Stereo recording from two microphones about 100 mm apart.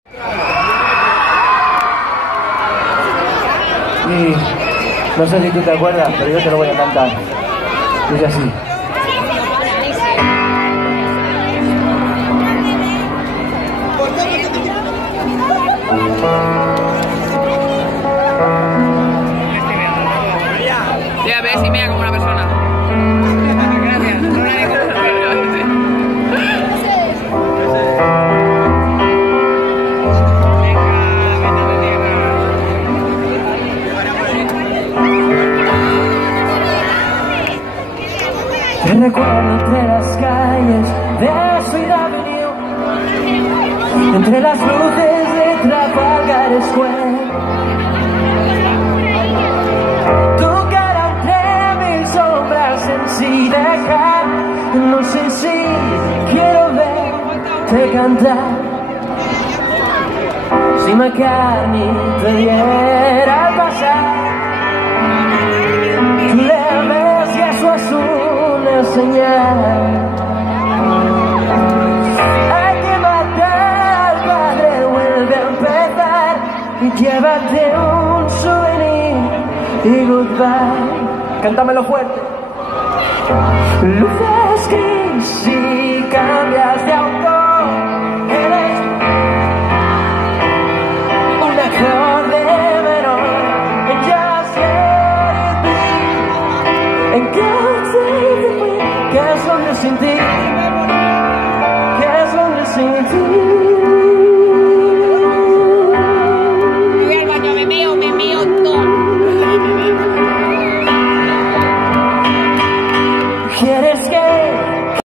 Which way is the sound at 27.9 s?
20° left (ahead or behind).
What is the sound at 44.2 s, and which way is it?
Music, 20° left (ahead or behind).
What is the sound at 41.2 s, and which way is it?
Music, 20° left (ahead or behind).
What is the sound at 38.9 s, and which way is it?
Music, 20° left (ahead or behind).